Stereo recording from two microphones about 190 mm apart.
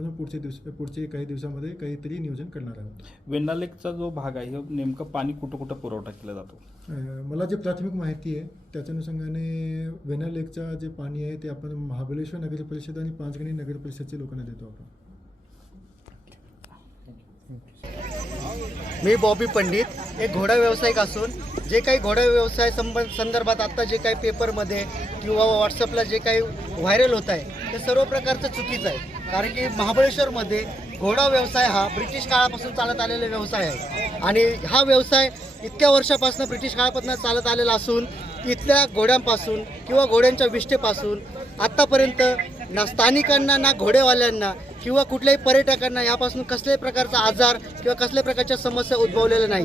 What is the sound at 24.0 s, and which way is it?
A man's voice, 5° left (ahead or behind).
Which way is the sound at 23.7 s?
30° left (ahead or behind).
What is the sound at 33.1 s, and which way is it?
Speech, 5° left (ahead or behind).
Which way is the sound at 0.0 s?
Centre (ahead or behind).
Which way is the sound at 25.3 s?
30° left (ahead or behind).